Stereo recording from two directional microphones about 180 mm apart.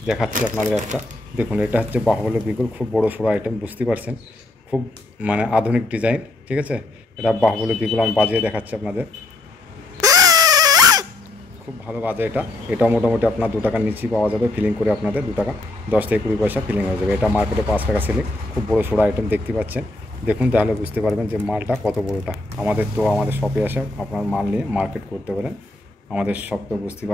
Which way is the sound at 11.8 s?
10° right (ahead or behind).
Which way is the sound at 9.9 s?
20° right (ahead or behind).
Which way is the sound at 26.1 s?
10° right (ahead or behind).